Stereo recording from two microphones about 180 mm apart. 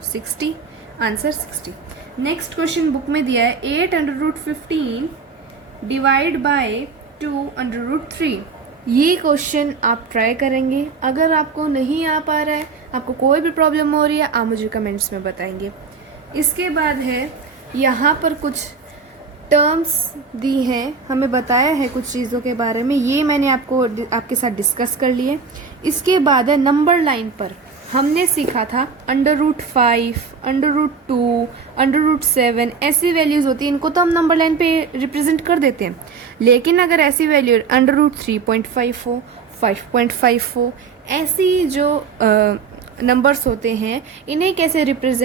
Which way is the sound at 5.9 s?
75° right (ahead or behind).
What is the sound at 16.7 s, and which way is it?
A woman's voice, 65° right (ahead or behind).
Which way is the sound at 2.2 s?
85° right.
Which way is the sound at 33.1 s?
25° right (ahead or behind).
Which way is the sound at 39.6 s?
45° right (ahead or behind).